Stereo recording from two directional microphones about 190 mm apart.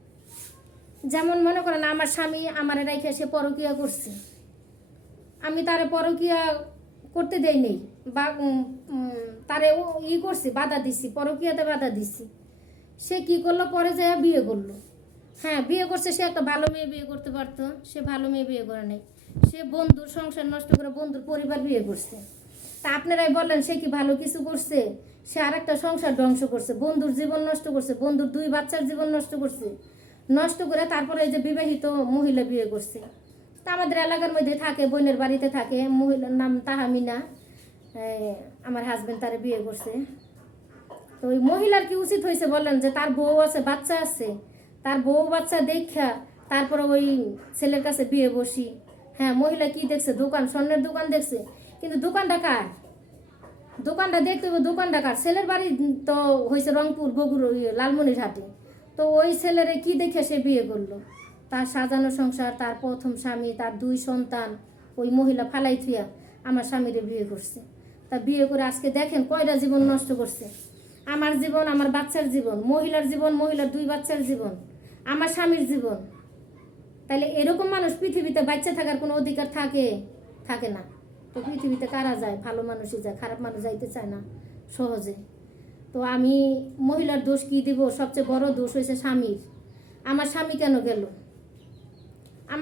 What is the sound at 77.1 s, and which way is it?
A woman's voice, 10° left (ahead or behind).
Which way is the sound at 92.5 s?
10° left (ahead or behind).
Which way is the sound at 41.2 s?
10° left (ahead or behind).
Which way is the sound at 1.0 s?
15° left (ahead or behind).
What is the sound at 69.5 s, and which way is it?
A woman's voice, 15° left (ahead or behind).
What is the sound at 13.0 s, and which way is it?
A woman's voice, 15° left (ahead or behind).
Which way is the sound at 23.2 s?
10° left (ahead or behind).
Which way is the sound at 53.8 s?
15° left (ahead or behind).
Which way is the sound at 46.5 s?
10° left (ahead or behind).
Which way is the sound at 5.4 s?
15° left (ahead or behind).